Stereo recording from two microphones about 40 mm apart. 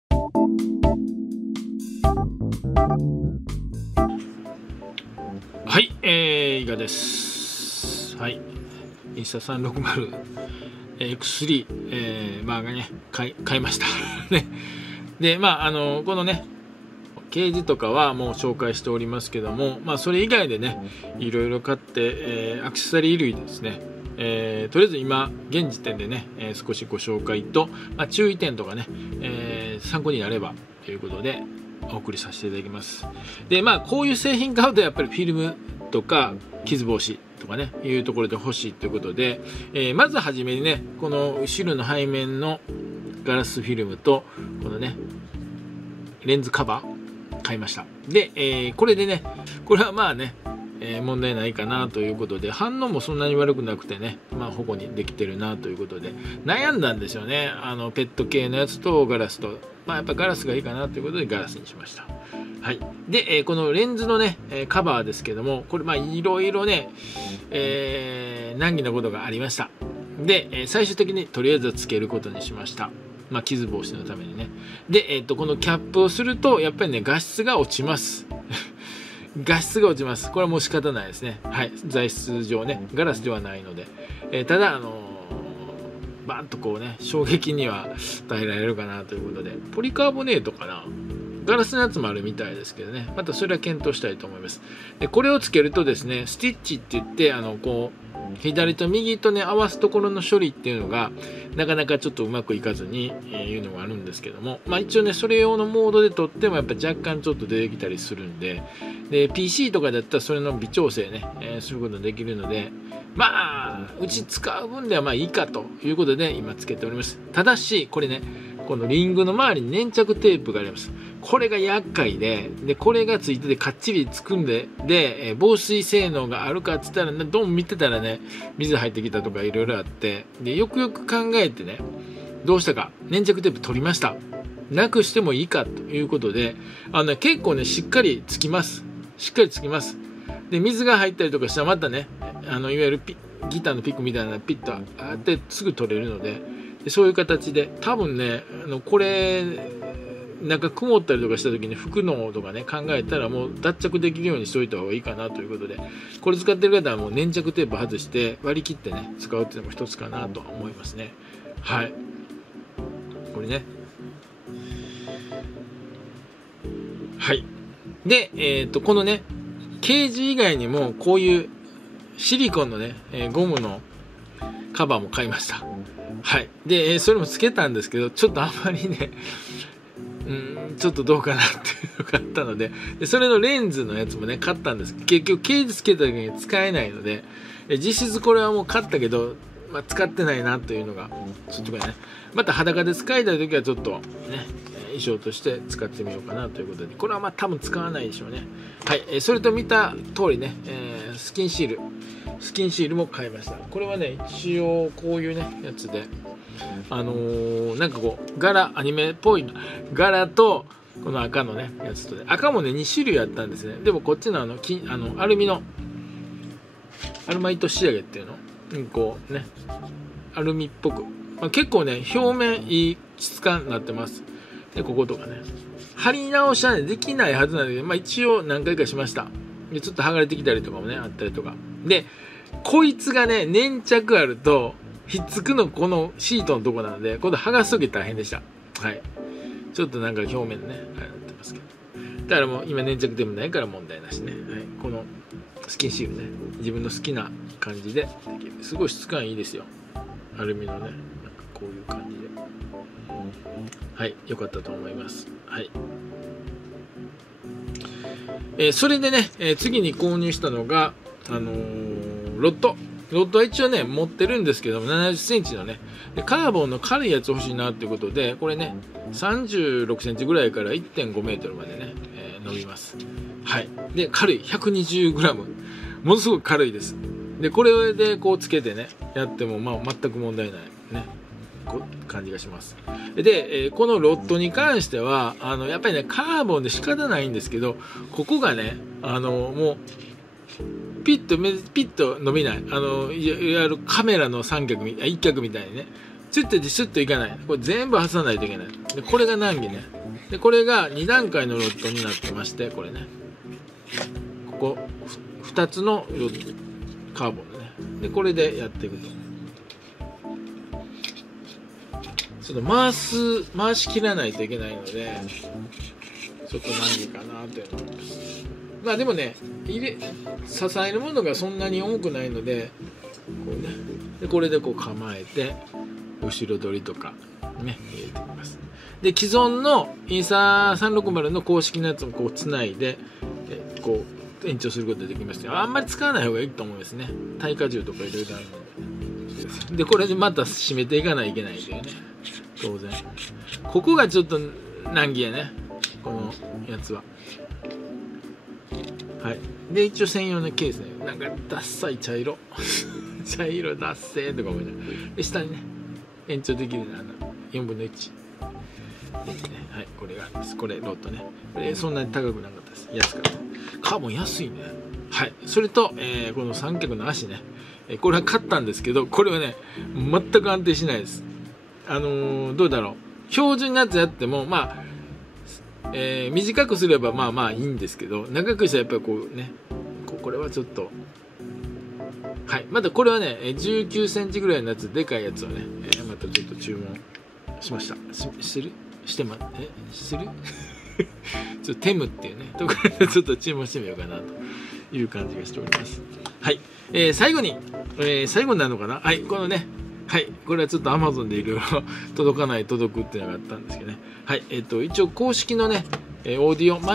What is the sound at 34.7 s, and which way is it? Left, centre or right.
Speech, centre.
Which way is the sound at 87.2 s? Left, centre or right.
Right.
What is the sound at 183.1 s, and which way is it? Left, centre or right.
Speech, centre.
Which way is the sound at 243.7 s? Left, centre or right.
Centre.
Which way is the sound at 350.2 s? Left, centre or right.
Centre.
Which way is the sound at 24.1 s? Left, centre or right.
Centre.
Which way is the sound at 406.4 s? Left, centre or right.
Centre.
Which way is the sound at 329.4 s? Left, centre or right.
Centre.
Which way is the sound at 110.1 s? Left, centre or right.
Centre.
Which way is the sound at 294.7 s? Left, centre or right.
Centre.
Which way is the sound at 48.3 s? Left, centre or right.
Centre.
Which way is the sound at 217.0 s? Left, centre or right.
Centre.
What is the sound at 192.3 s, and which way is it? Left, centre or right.
Speech, centre.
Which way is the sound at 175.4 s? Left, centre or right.
Centre.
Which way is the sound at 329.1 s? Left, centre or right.
Centre.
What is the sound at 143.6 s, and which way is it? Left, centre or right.
Speech, centre.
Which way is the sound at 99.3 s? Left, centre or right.
Centre.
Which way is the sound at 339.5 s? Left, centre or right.
Centre.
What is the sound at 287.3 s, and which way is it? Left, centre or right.
Speech, centre.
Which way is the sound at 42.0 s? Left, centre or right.
Centre.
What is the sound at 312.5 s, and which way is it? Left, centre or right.
Speech, centre.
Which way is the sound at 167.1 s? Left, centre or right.
Centre.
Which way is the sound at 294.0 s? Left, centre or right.
Centre.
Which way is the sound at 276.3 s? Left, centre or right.
Centre.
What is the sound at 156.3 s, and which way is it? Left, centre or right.
Speech, centre.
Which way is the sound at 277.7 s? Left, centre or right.
Centre.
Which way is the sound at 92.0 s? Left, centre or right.
Centre.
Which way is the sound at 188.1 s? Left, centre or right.
Centre.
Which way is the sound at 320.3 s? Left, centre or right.
Centre.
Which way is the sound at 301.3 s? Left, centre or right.
Centre.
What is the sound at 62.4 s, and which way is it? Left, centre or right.
Music, left.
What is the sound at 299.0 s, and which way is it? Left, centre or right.
Speech, centre.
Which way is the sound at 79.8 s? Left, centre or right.
Centre.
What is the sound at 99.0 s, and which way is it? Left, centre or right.
Speech, centre.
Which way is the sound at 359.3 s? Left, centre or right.
Centre.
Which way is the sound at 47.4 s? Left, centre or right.
Centre.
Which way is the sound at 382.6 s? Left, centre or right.
Centre.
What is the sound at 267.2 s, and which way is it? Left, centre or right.
Speech, centre.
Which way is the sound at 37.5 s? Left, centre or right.
Centre.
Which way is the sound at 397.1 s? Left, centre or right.
Centre.